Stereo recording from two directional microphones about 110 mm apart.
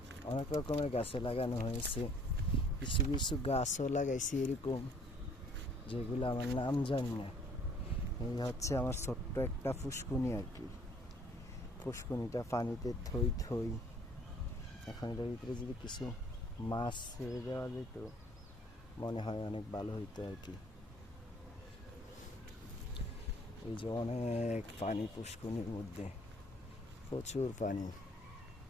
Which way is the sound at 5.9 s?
55° left (ahead or behind).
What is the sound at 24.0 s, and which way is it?
Speech, 75° left (ahead or behind).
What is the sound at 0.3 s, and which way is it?
Speech, 60° left (ahead or behind).